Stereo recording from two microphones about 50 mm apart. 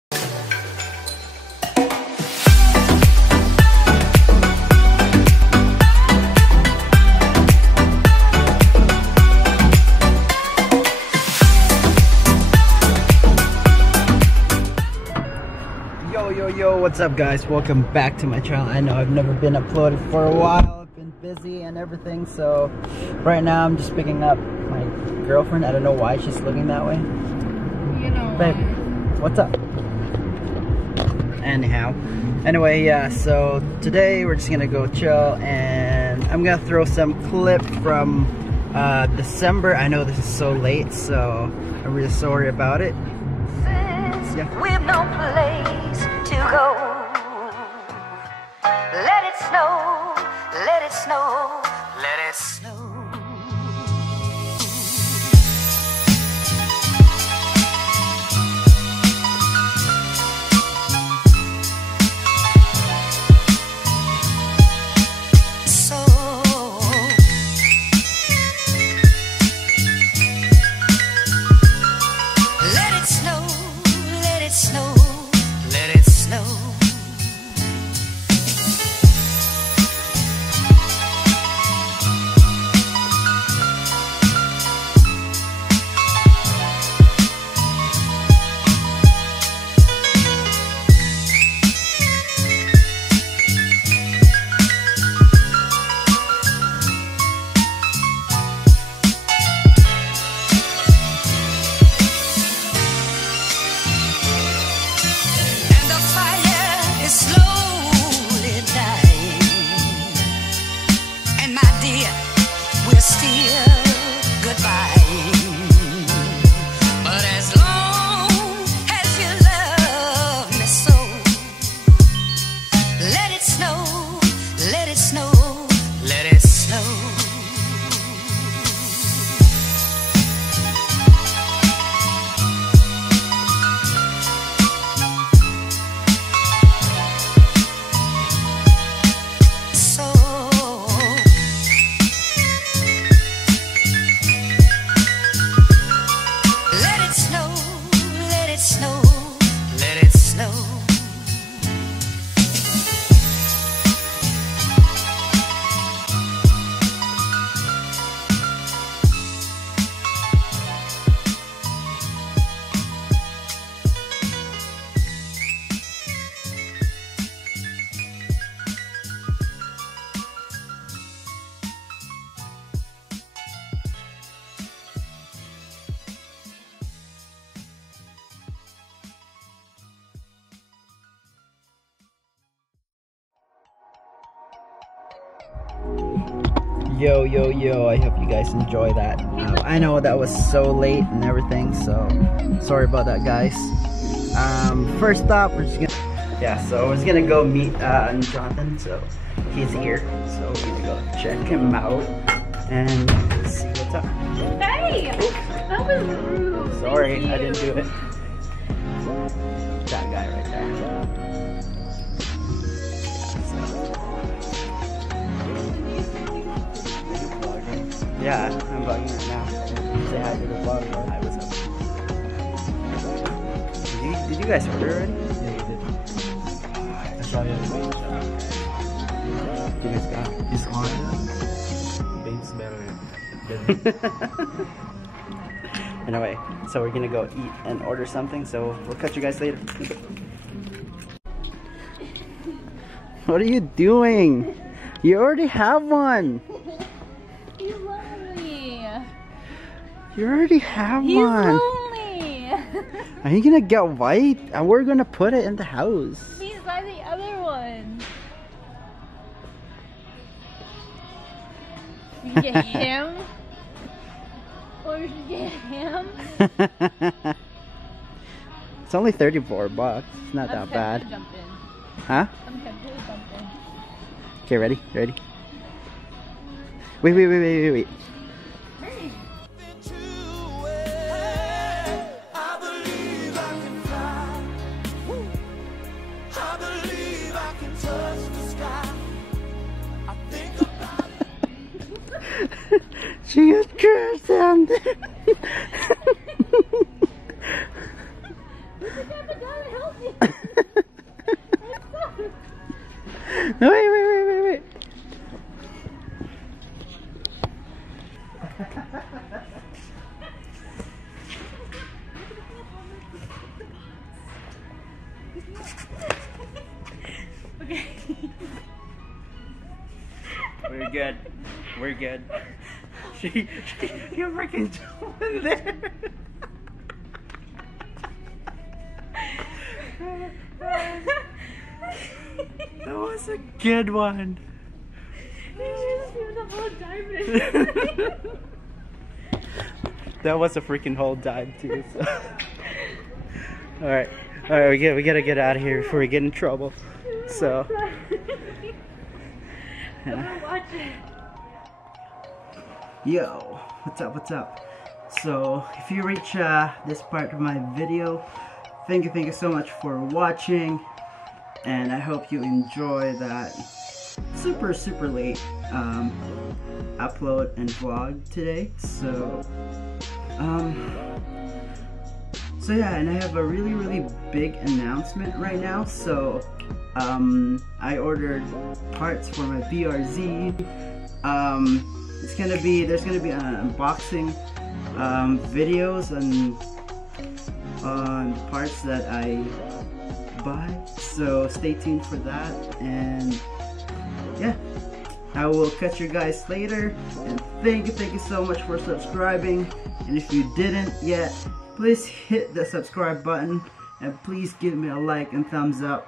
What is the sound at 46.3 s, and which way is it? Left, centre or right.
Music, centre.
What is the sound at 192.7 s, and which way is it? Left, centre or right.
Speech, centre.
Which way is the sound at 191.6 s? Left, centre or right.
Right.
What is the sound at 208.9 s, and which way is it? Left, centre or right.
Music, centre.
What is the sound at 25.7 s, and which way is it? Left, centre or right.
Speech, right.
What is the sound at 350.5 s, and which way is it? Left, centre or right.
A man's voice, centre.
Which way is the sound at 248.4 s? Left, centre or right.
Centre.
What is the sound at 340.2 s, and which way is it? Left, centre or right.
A man's voice, centre.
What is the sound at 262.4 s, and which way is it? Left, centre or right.
A man's voice, left.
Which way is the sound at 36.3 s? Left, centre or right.
Centre.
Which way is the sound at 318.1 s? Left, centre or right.
Centre.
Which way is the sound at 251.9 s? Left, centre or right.
Centre.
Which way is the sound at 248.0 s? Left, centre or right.
Centre.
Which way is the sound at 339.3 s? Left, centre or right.
Right.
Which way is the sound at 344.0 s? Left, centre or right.
Left.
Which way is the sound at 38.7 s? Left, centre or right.
Right.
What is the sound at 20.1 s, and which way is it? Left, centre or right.
Speech, left.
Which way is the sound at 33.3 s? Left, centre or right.
Right.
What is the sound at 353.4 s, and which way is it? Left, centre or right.
Speech, centre.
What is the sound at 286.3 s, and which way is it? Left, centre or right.
Music, centre.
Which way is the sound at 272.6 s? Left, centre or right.
Left.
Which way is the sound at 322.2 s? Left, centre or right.
Centre.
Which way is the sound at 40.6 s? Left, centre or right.
Right.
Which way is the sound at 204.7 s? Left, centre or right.
Centre.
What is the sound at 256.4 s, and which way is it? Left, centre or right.
Music, centre.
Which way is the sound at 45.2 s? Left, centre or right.
Centre.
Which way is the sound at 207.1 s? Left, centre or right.
Centre.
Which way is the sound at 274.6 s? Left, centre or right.
Left.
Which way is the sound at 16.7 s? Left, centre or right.
Centre.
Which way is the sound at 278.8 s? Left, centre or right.
Left.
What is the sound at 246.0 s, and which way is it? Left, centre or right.
Speech, centre.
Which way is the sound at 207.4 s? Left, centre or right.
Centre.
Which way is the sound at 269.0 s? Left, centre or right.
Centre.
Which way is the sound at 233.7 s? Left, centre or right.
Left.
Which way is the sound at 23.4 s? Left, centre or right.
Right.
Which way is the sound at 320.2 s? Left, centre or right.
Centre.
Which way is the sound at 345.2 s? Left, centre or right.
Centre.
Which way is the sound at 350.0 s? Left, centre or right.
Right.